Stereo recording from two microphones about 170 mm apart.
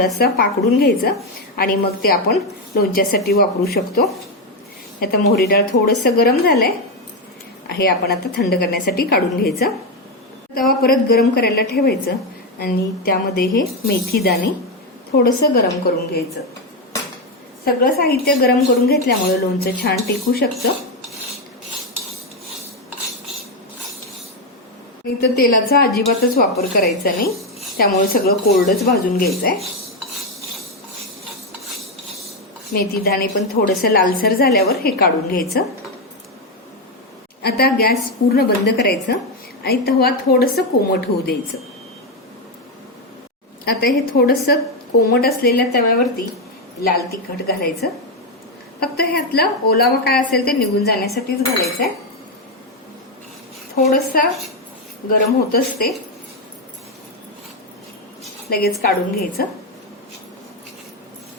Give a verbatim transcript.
असं पाकडून घ्यायचं आणि मग ते आपण लोणच्यासाठी वापरू शकतो. आता मोहरी डाळ थोडंसं गरम झालंय, हे आपण आता थंड करण्यासाठी काढून घ्यायचं. तवा परत गरम करायला ठेवायचं आणि त्यामध्ये हे मेथी दाणे थोडंसं गरम करून घ्यायचं. सगळं साहित्य गरम करून घेतल्यामुळे लोणचं छान टिकू शकतं. इथं तेलाचा अजिबातच वापर करायचा नाही, त्यामुळे सगळं कोरडंच भाजून घ्यायचंय. मेथी दाणे पण थोडंसं लालसर झाल्यावर हे काढून घ्यायचं. आता गॅस पूर्ण बंद करायचं आणि तवा थोडंसं कोमट होऊ द्यायचं. आता हे थोडंसं कोमट असलेल्या तव्यावरती लाल तिखट घालायचं. फक्त ह्यातला ओलावा काय असेल ते निघून जाण्यासाठीच घालायचंय. थोडंसं गरम होत असते, लगेच काढून घ्यायचं.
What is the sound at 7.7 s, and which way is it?
A woman's voice, 65° left (ahead or behind).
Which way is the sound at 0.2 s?
60° left (ahead or behind).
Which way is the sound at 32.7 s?
65° left (ahead or behind).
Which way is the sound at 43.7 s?
65° left (ahead or behind).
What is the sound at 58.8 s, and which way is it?
A woman's voice, 60° left (ahead or behind).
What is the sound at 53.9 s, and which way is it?
A woman's voice, 60° left (ahead or behind).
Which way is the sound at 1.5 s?
60° left (ahead or behind).